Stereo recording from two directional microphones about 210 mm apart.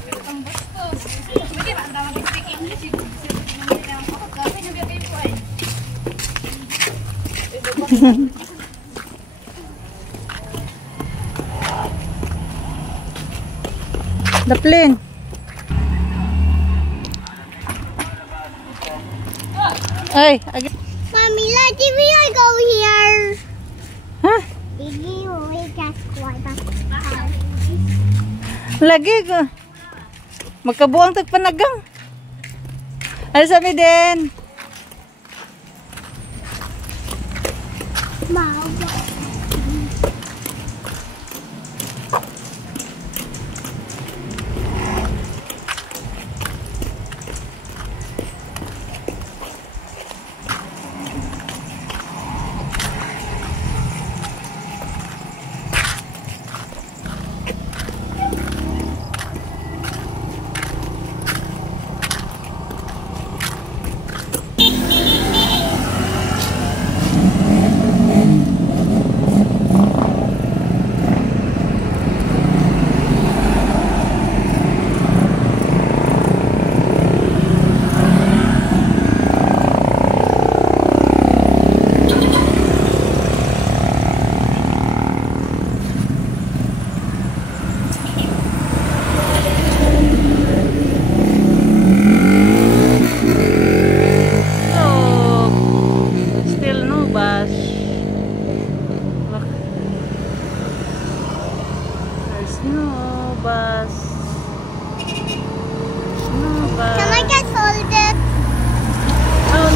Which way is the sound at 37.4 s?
10° left (ahead or behind).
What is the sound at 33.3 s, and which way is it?
Speech, centre (ahead or behind).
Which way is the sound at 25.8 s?
30° left (ahead or behind).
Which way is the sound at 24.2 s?
5° left (ahead or behind).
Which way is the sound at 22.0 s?
25° right (ahead or behind).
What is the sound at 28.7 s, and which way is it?
Speech, 5° left (ahead or behind).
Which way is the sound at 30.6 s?
5° left (ahead or behind).